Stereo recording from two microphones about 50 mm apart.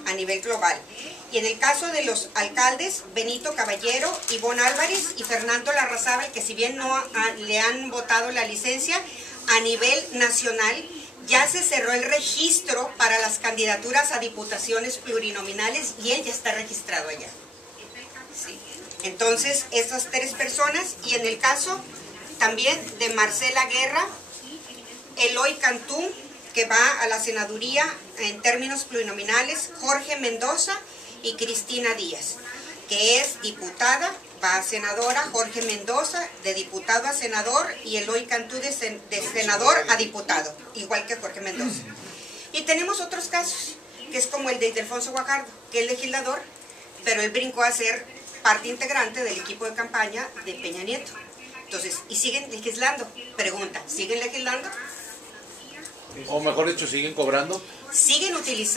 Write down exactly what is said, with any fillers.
a nivel global. Y en el caso de los alcaldes, Benito Caballero, Ivonne Álvarez y Fernando Larrazábal, que si bien no a, le han votado la licencia, a nivel nacional ya se cerró el registro para las candidaturas a diputaciones plurinominales y él ya está registrado allá. Sí. Entonces, estas tres personas, y en el caso también de Marcela Guerra, Eloy Cantú, que va a la senaduría en términos plurinominales, Jorge Mendoza y Cristina Díaz, que es diputada, va a senadora, Jorge Mendoza de diputado a senador y Eloy Cantú de, sen, de senador a diputado, igual que Jorge Mendoza. Y tenemos otros casos, que es como el de Ildefonso Guajardo, que es legislador, pero él brincó a ser parte integrante del equipo de campaña de Peña Nieto. Entonces, y siguen legislando. Pregunta, ¿siguen legislando? O mejor dicho, ¿siguen cobrando? Siguen utilizando.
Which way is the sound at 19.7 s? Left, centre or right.
Centre.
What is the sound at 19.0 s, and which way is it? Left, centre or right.
A woman's voice, centre.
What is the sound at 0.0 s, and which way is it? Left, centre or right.
A woman's voice, centre.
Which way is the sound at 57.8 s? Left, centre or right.
Centre.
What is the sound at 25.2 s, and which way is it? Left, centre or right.
A woman's voice, centre.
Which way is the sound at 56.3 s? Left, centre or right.
Right.